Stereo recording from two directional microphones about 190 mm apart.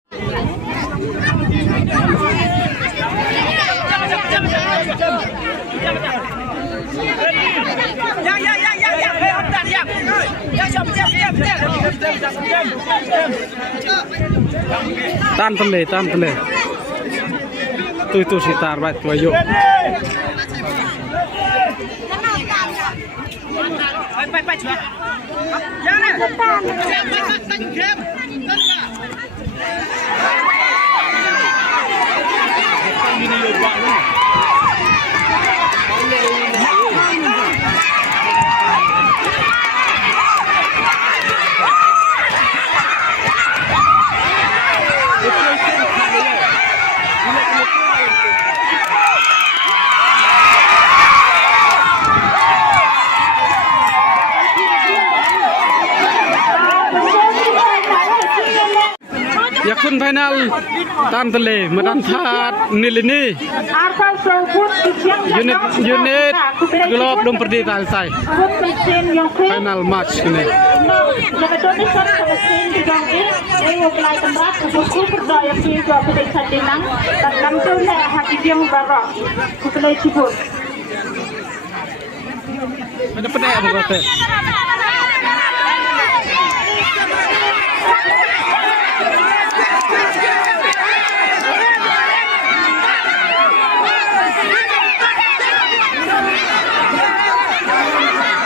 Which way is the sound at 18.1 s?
Centre (ahead or behind).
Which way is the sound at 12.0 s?
35° right (ahead or behind).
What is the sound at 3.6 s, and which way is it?
Run, 40° right (ahead or behind).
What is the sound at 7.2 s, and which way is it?
Chatter, 40° right (ahead or behind).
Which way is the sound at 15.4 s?
10° right (ahead or behind).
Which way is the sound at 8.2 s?
5° left (ahead or behind).